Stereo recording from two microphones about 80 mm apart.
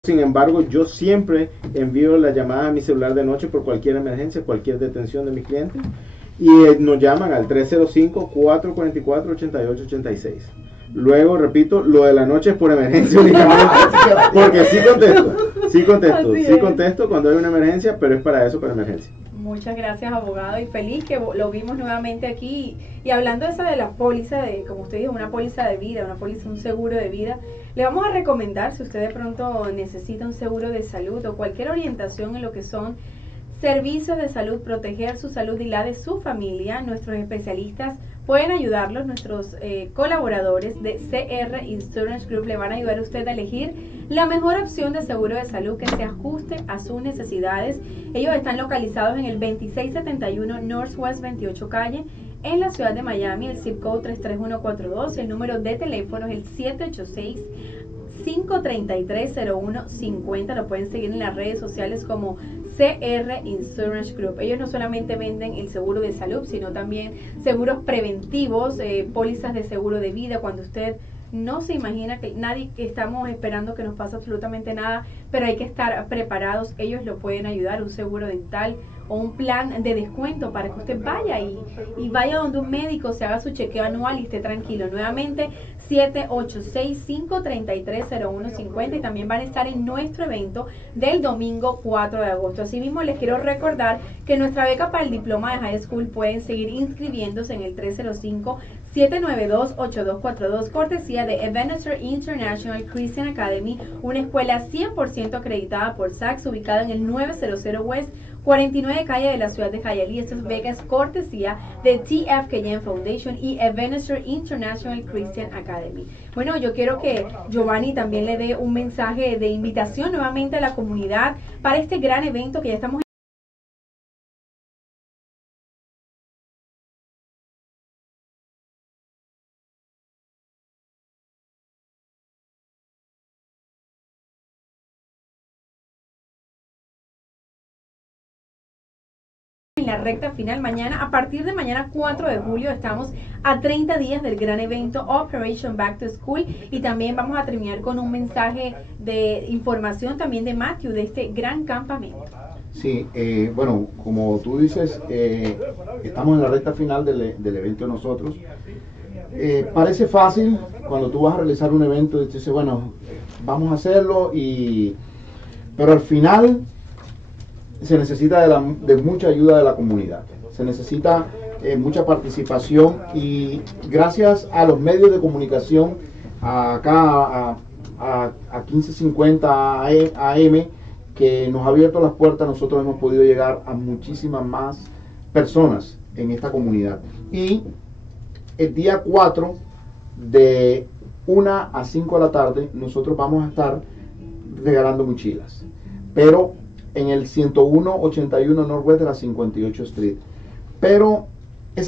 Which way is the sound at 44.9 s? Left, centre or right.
Left.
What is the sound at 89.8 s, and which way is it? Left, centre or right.
A woman's voice, left.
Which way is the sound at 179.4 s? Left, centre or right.
Centre.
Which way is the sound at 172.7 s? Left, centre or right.
Centre.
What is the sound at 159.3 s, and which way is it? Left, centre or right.
A man's voice, centre.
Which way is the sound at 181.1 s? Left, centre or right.
Centre.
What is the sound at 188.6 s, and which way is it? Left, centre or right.
A man's voice, centre.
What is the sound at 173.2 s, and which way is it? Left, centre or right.
A man's voice, centre.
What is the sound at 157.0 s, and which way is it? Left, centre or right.
Speech, centre.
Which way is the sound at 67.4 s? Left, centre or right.
Left.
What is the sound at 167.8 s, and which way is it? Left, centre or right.
A man's voice, centre.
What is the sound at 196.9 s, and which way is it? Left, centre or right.
A man's voice, centre.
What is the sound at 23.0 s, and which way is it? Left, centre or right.
A woman's voice, left.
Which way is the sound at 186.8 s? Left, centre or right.
Centre.